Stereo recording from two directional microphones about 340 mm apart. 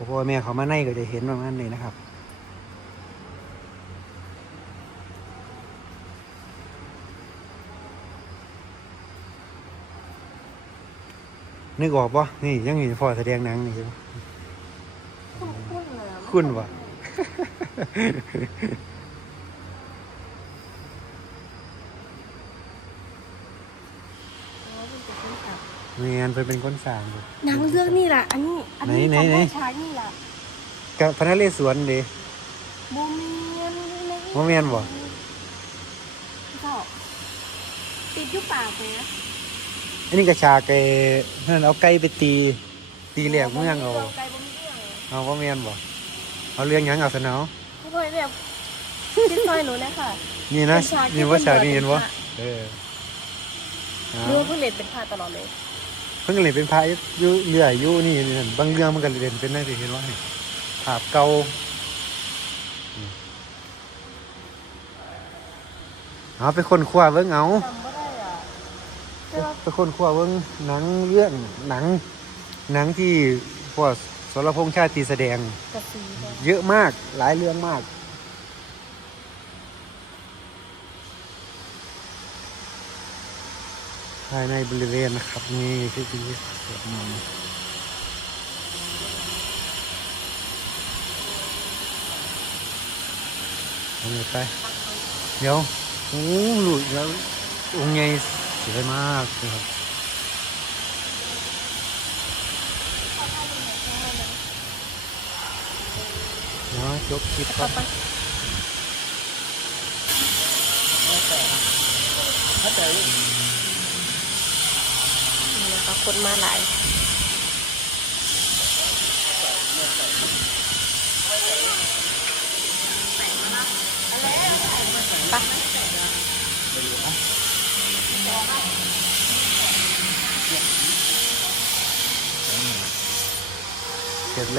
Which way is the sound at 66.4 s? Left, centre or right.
Centre.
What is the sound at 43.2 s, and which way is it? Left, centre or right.
Speech, centre.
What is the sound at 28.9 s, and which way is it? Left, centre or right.
Speech, right.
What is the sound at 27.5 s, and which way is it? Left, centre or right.
Speech, left.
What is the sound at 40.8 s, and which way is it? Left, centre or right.
Speech, right.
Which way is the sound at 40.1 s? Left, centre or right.
Centre.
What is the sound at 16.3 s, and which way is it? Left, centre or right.
Speech, centre.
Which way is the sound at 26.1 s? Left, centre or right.
Centre.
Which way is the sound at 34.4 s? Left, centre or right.
Centre.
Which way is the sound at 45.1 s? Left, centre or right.
Centre.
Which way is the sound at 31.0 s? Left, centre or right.
Centre.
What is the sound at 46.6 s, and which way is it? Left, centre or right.
Speech, centre.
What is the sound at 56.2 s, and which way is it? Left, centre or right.
Speech, centre.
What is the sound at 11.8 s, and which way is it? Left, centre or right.
Speech, centre.